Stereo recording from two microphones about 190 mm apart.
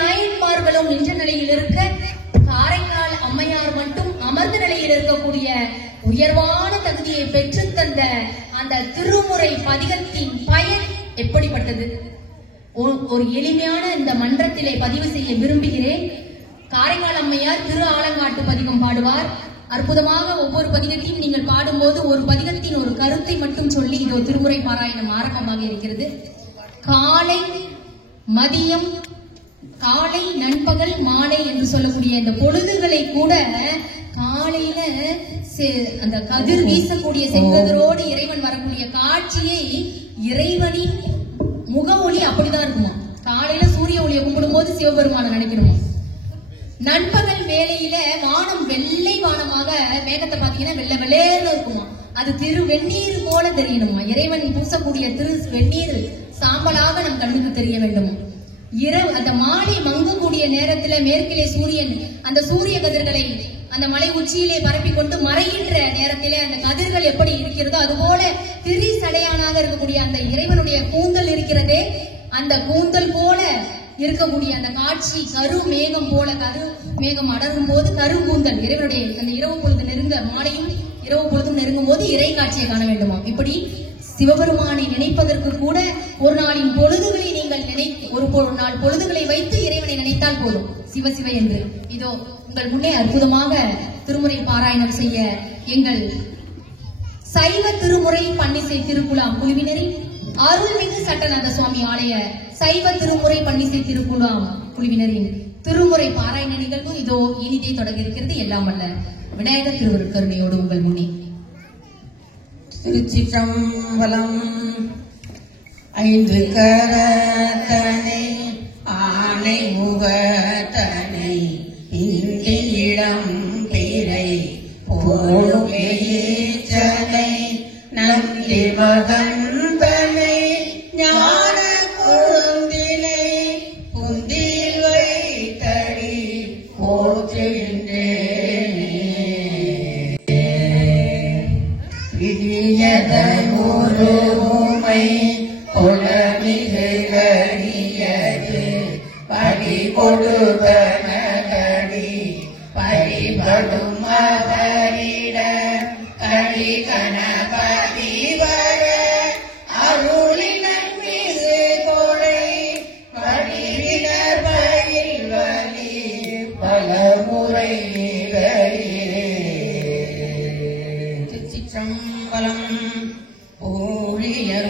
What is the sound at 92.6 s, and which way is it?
A woman's voice, 50° right (ahead or behind).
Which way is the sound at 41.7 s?
50° right (ahead or behind).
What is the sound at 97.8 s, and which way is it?
A woman's voice, 50° right (ahead or behind).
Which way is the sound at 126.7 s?
50° right (ahead or behind).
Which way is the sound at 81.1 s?
55° right (ahead or behind).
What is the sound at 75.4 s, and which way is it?
A woman's voice, 55° right (ahead or behind).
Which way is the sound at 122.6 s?
55° right (ahead or behind).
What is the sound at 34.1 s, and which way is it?
Music, 50° right (ahead or behind).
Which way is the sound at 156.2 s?
45° right (ahead or behind).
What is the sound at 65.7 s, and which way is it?
A woman's voice, 55° right (ahead or behind).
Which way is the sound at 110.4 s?
55° right (ahead or behind).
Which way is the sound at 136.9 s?
45° right (ahead or behind).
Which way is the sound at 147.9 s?
45° right (ahead or behind).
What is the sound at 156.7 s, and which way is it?
Chant, 45° right (ahead or behind).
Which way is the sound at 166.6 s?
45° right (ahead or behind).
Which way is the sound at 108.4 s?
55° right (ahead or behind).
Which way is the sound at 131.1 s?
50° right (ahead or behind).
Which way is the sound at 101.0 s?
50° right (ahead or behind).